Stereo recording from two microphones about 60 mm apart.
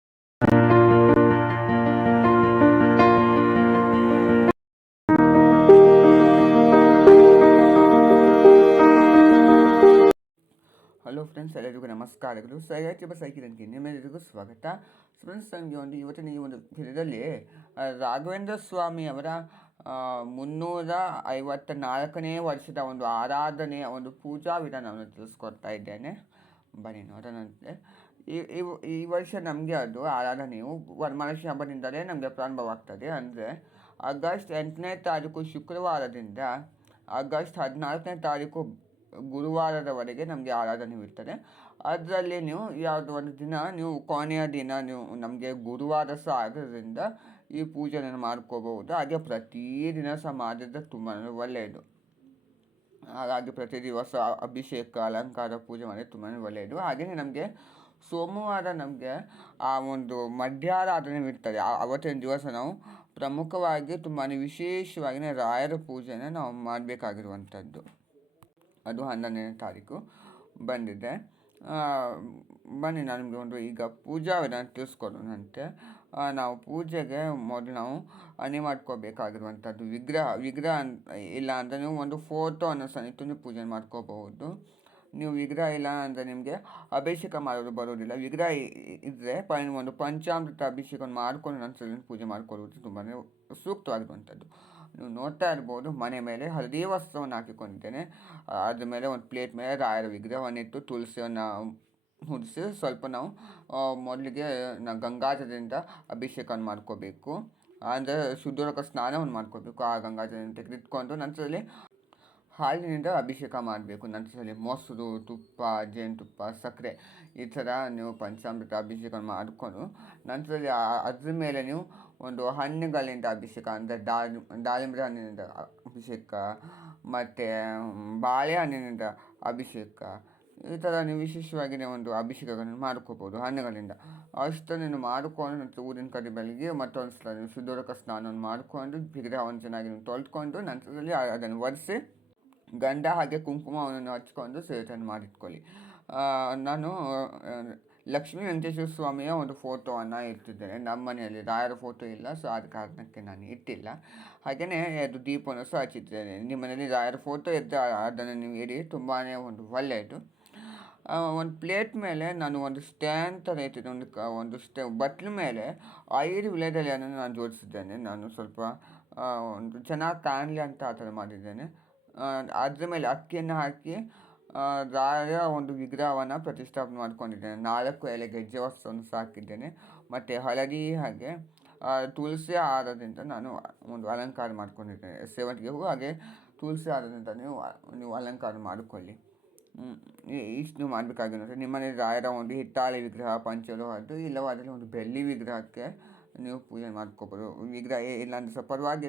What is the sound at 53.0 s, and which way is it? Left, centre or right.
Speech, centre.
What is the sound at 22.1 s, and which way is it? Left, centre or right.
Speech, right.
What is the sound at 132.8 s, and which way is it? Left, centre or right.
Speech, right.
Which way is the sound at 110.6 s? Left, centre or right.
Right.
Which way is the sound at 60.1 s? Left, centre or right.
Centre.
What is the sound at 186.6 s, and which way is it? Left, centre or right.
Speech, right.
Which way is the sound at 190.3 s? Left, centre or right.
Right.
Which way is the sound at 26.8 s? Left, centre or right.
Centre.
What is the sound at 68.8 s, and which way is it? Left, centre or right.
Speech, right.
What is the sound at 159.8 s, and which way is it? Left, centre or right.
Speech, centre.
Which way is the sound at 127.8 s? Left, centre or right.
Centre.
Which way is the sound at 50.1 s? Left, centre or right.
Centre.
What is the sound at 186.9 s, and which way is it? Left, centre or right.
Speech, right.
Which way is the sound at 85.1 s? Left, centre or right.
Right.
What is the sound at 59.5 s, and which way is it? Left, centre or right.
Speech, centre.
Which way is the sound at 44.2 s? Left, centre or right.
Centre.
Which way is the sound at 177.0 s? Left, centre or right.
Right.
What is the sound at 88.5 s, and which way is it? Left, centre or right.
Speech, right.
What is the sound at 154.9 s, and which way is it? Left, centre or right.
Speech, centre.